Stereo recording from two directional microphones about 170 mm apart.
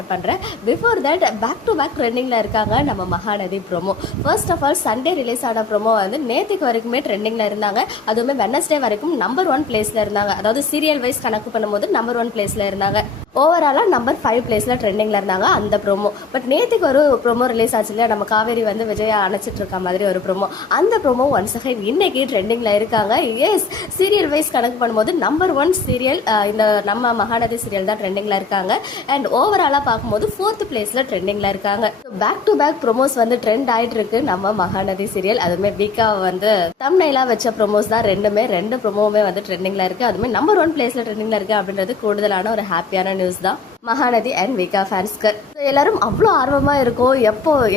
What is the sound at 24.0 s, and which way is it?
A woman's voice, 20° left (ahead or behind).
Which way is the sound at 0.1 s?
30° left (ahead or behind).